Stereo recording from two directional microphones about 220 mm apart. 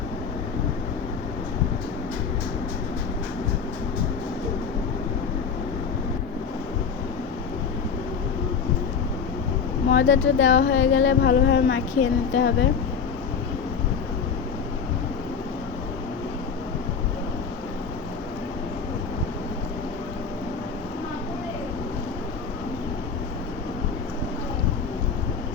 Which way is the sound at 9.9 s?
60° left (ahead or behind).